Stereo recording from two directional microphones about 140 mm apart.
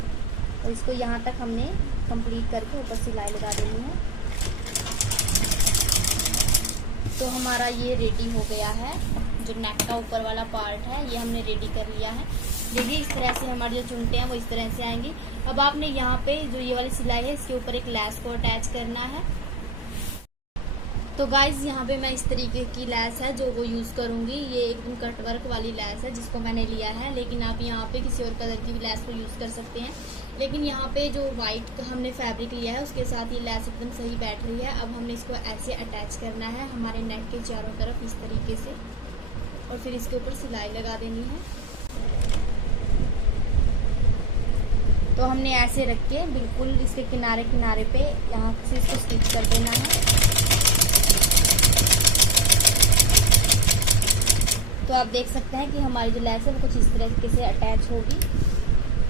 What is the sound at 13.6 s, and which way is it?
A woman's voice, 40° right (ahead or behind).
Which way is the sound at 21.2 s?
50° right (ahead or behind).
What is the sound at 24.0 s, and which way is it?
A woman's voice, 45° right (ahead or behind).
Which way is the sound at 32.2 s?
50° right (ahead or behind).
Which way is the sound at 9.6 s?
30° right (ahead or behind).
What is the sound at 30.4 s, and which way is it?
A woman's voice, 45° right (ahead or behind).